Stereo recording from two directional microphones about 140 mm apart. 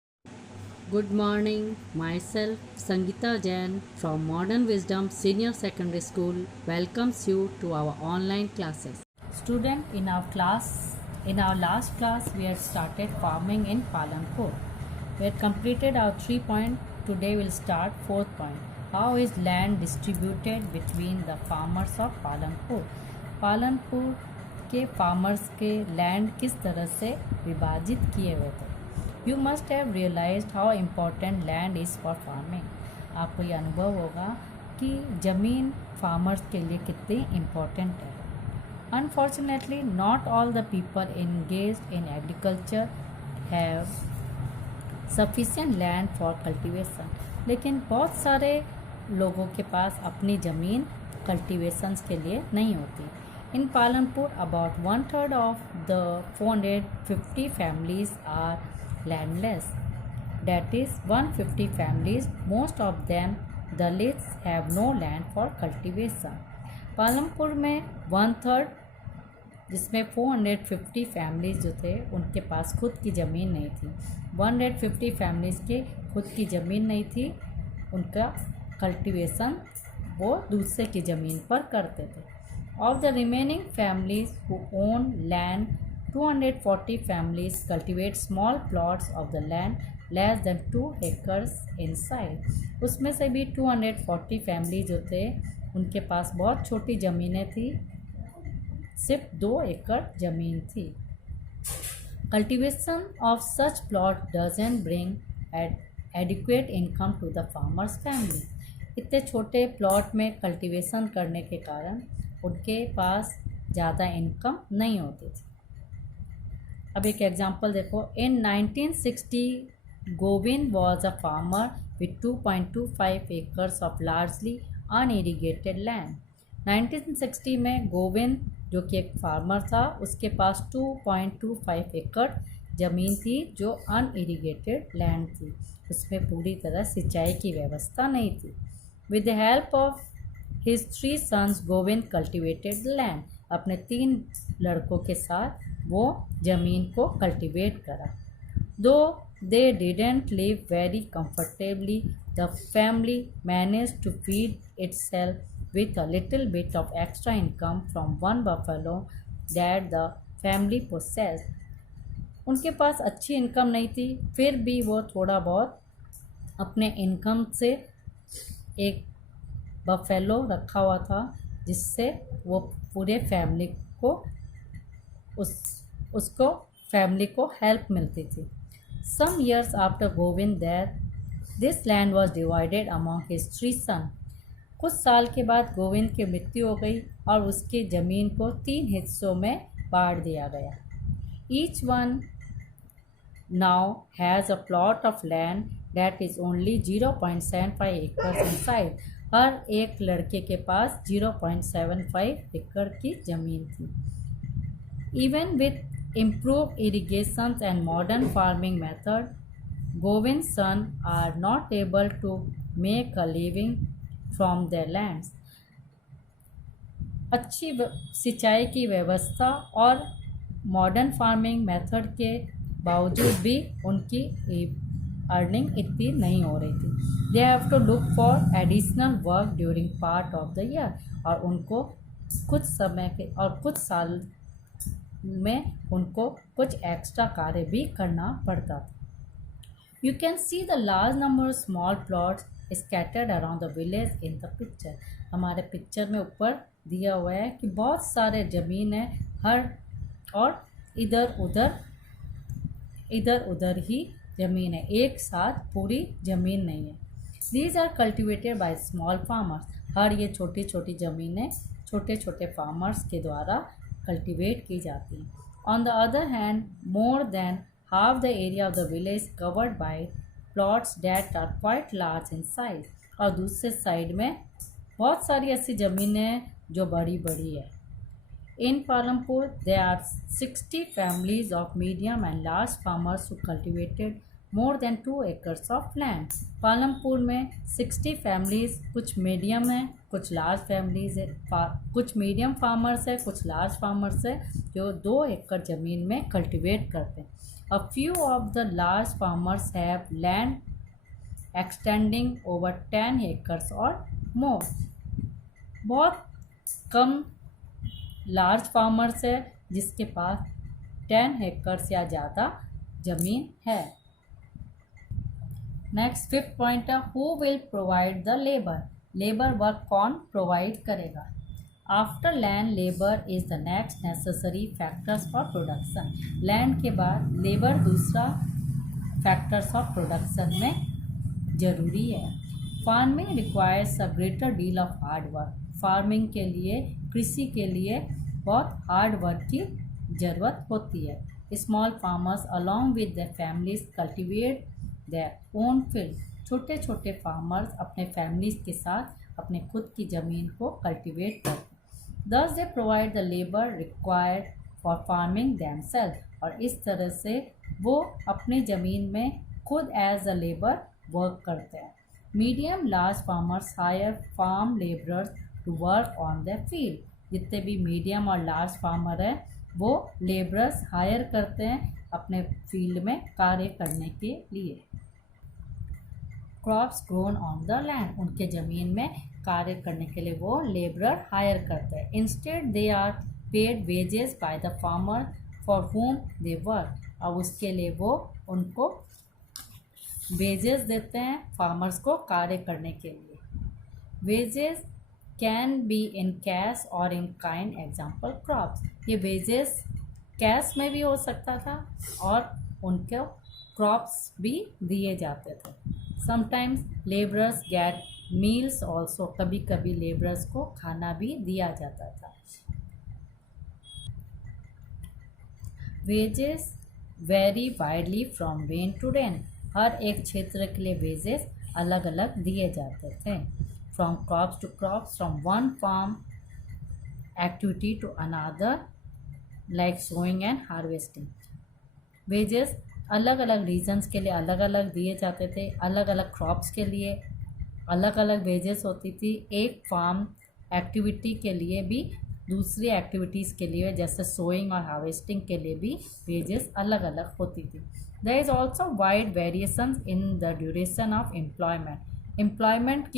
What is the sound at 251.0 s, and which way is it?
A woman's voice, 45° left (ahead or behind).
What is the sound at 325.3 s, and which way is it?
Speech, 65° left (ahead or behind).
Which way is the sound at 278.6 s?
45° left (ahead or behind).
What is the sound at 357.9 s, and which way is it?
A woman's voice, 40° left (ahead or behind).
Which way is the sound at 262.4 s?
50° left (ahead or behind).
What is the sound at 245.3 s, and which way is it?
A woman's voice, 45° left (ahead or behind).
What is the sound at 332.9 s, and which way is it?
A woman's voice, 45° left (ahead or behind).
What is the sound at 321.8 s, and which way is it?
Speech, 45° left (ahead or behind).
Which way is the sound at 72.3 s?
55° left (ahead or behind).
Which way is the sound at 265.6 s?
45° left (ahead or behind).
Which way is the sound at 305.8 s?
50° left (ahead or behind).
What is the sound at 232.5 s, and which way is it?
Speech, 50° left (ahead or behind).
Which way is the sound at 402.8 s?
45° left (ahead or behind).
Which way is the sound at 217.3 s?
45° left (ahead or behind).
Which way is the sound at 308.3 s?
45° left (ahead or behind).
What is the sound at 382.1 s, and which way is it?
A woman's voice, 45° left (ahead or behind).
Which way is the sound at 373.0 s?
40° left (ahead or behind).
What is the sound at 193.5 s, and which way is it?
A woman's voice, 55° left (ahead or behind).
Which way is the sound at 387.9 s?
55° left (ahead or behind).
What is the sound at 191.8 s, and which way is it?
Speech, 55° left (ahead or behind).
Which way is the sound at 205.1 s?
50° left (ahead or behind).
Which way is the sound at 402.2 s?
25° left (ahead or behind).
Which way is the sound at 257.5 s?
50° left (ahead or behind).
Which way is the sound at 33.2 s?
55° left (ahead or behind).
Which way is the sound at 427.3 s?
50° left (ahead or behind).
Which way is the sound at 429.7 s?
50° left (ahead or behind).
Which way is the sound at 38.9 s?
55° left (ahead or behind).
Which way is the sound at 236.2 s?
50° left (ahead or behind).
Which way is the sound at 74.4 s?
50° left (ahead or behind).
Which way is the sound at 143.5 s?
50° left (ahead or behind).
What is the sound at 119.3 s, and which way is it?
A woman's voice, 50° left (ahead or behind).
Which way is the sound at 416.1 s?
45° left (ahead or behind).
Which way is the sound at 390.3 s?
45° left (ahead or behind).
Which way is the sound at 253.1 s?
45° left (ahead or behind).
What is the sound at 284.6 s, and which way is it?
A woman's voice, 45° left (ahead or behind).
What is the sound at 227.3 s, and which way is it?
Speech, 50° left (ahead or behind).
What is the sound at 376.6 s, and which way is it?
Speech, 50° left (ahead or behind).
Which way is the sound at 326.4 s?
45° left (ahead or behind).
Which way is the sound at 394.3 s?
45° left (ahead or behind).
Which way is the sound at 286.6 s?
45° left (ahead or behind).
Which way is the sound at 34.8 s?
55° left (ahead or behind).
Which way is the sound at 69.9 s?
50° left (ahead or behind).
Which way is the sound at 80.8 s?
55° left (ahead or behind).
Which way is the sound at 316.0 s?
35° left (ahead or behind).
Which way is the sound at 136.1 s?
50° left (ahead or behind).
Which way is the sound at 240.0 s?
50° left (ahead or behind).